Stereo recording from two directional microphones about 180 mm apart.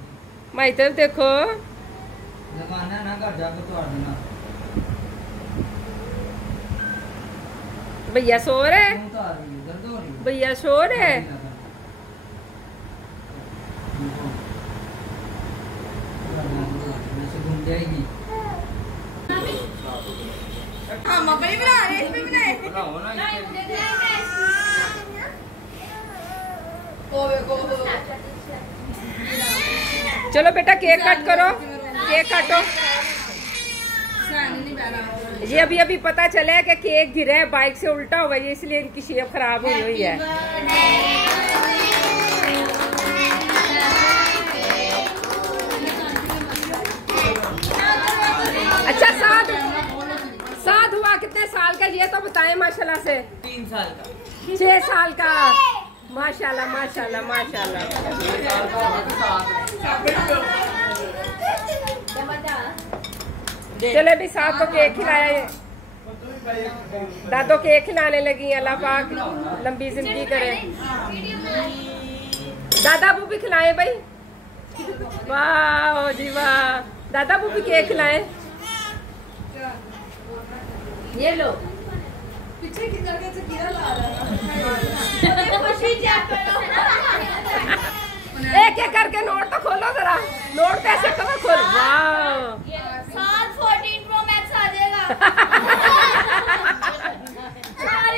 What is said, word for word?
मैं इधर देखो जमाना ना घर जाकर तो आना भैया सो रहे भैया सो रहे मकई बना रहे इसमें बनाए चलो बेटा केक कट करो केक काटो ये अभी अभी पता चला है कि केक गिरा है बाइक से उल्टा हुआ है इसलिए इनकी शेप खराब हुई हुई है। अच्छा साथ साथ हुआ कितने साल का ये तो बताएं माशाल्लाह से। तीन साल का छह साल का माशाल्लाह माशाल्लाह माशाल्लाह। चले भी साथ को केक खिलाया दादो केक खिलाने लगी अल्लाह पाक लंबी जिंदगी करे। दादा बू भी खिलाए भाई वाह जी वाह दादा बू भी केक खिलाए। ये लो पीछे की जगह से कीड़ा ला रहा है खुशी चेक करो एक एक करके नोट तो खोलो जरा नोट कैसे करो खोल वाह सात फोर्टीन प्रो मैक्स आ जाएगा।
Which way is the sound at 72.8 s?
5° left (ahead or behind).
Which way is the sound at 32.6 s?
35° right (ahead or behind).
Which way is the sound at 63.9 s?
5° left (ahead or behind).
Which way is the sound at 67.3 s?
5° left (ahead or behind).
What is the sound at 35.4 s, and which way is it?
A woman's voice, centre (ahead or behind).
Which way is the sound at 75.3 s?
5° left (ahead or behind).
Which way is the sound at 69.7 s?
5° left (ahead or behind).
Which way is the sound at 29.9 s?
Centre (ahead or behind).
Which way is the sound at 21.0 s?
60° left (ahead or behind).